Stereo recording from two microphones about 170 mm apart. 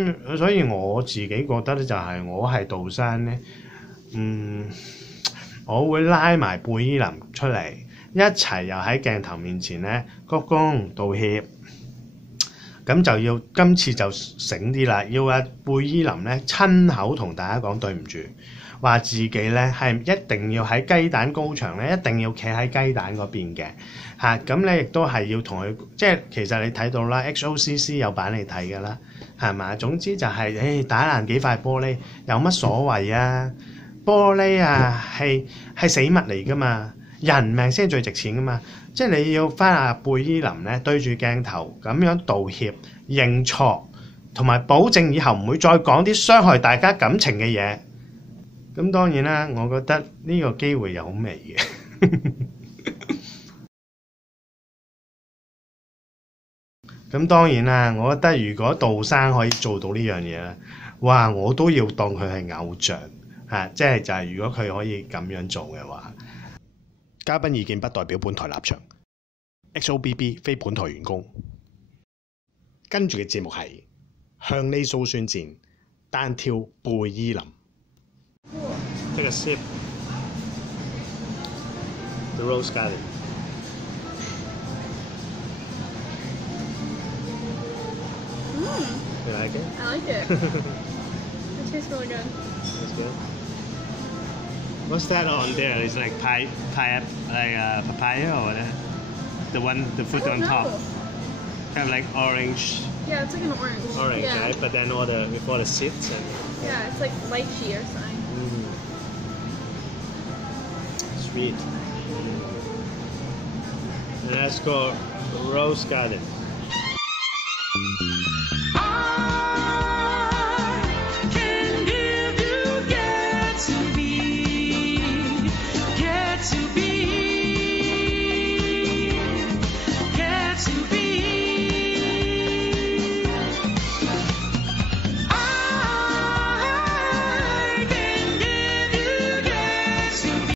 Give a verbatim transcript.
所以我自己覺得咧，就係我係杜生咧，嗯，我會拉埋貝伊林出嚟，一齊又喺鏡頭面前咧鞠躬道歉。咁就要今次就醒啲啦，要阿貝伊林咧親口同大家講對唔住，話自己咧係一定要喺雞蛋高牆咧，一定要企喺雞蛋嗰邊嘅嚇。咁咧亦都係要同佢，即係其實你睇到啦 ，X O C C 有版你睇㗎啦，係嘛？總之就係、是，誒、哎、打爛幾塊玻璃有乜所謂啊？玻璃啊係係死物嚟㗎嘛，人命先係最值錢㗎嘛。即係你要翻阿貝伊林咧對住鏡頭咁樣道歉認錯，同埋保證以後唔會再講啲傷害大家感情嘅嘢。咁當然啦，我覺得呢個機會有微嘅。咁當然啦，我覺得如果杜生可以做到呢樣嘢咧，哇！我都要當佢係偶像嚇，即係就係如果佢可以咁樣做嘅話。嘉賓意見不代表本台立場。X O B B 非本台員工。跟住嘅節目係向呢蘇宣戰，單挑貝伊林。Take a sip. The rose garden. Mm. You like it? I like it. It tastes really good. Tastes good. What's that on there? It's like pie, pie, like uh, papaya or the, the one, the fruit on top. Kind of like orange. Yeah, it's like an orange. Orange, yeah. Right? But then all the before the seeds and. Yeah, it's like lychee or something. Mm. Sweet. Mm. And let's go rose garden.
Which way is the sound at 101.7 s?
55° left (ahead or behind).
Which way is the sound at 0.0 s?
5° left (ahead or behind).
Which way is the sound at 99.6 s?
60° left (ahead or behind).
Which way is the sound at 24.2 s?
Centre (ahead or behind).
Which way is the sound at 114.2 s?
30° left (ahead or behind).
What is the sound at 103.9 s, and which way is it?
Speech, 35° left (ahead or behind).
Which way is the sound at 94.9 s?
35° left (ahead or behind).